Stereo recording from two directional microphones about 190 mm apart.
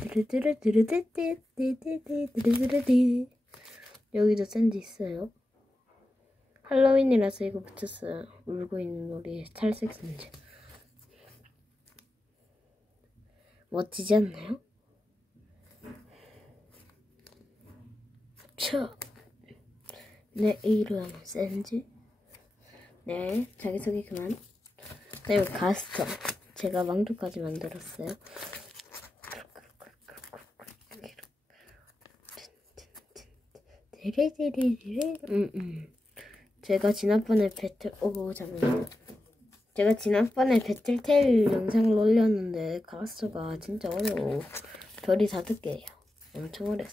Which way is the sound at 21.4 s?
Centre (ahead or behind).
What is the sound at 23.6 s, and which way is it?
Speech, 10° left (ahead or behind).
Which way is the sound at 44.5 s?
10° left (ahead or behind).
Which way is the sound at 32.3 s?
Centre (ahead or behind).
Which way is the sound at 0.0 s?
5° right (ahead or behind).